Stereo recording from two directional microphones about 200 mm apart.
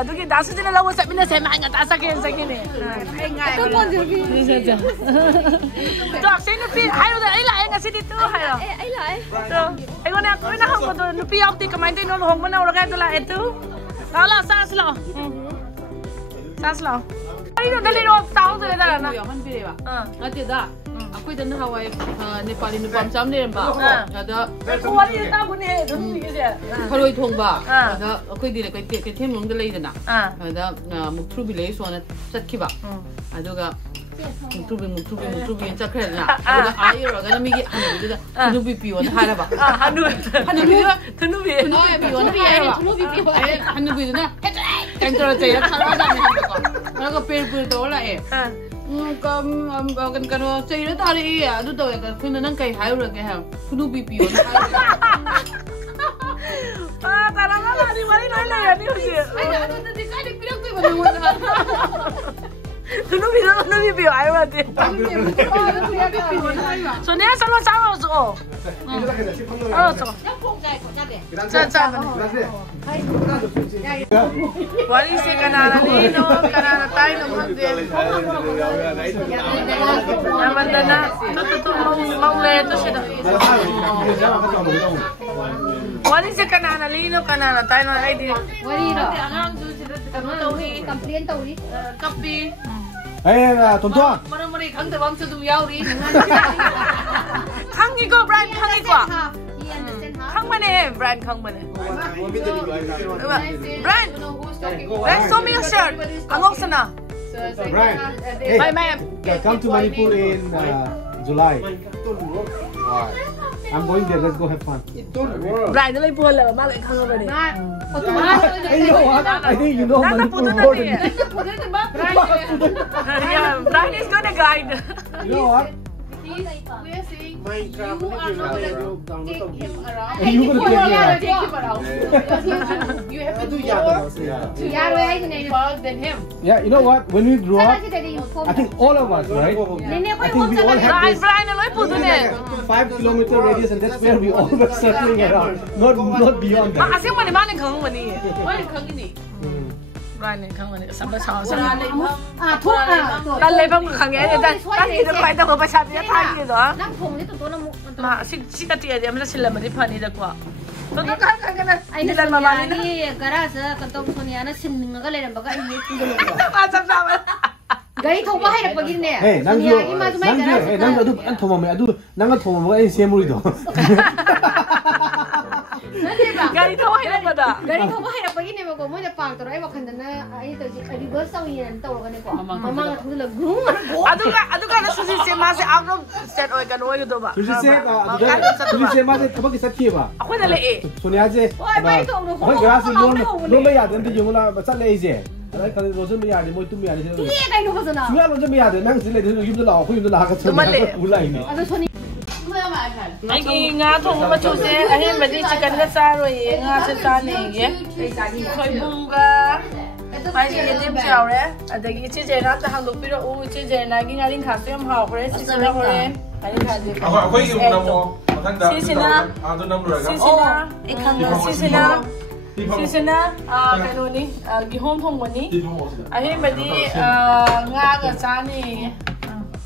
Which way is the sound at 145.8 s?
35° left (ahead or behind).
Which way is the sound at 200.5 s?
15° right (ahead or behind).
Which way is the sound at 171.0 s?
20° left (ahead or behind).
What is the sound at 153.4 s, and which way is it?
A woman's voice, 5° right (ahead or behind).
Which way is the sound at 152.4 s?
20° left (ahead or behind).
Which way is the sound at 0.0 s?
10° right (ahead or behind).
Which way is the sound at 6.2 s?
20° right (ahead or behind).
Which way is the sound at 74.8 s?
10° right (ahead or behind).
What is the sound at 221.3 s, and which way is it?
A woman's voice, 10° right (ahead or behind).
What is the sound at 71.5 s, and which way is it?
A woman's voice, 15° right (ahead or behind).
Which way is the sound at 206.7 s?
5° right (ahead or behind).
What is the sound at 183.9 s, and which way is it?
Speech, 10° right (ahead or behind).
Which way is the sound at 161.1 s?
15° right (ahead or behind).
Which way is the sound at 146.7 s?
10° right (ahead or behind).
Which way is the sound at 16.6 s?
15° right (ahead or behind).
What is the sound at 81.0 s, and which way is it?
A woman's voice, 10° right (ahead or behind).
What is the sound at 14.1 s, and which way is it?
Speech, 20° right (ahead or behind).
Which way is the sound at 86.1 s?
10° right (ahead or behind).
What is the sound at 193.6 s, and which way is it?
Speech, 35° left (ahead or behind).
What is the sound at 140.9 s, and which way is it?
A woman's voice, 5° right (ahead or behind).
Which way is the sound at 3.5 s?
50° right (ahead or behind).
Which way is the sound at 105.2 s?
15° right (ahead or behind).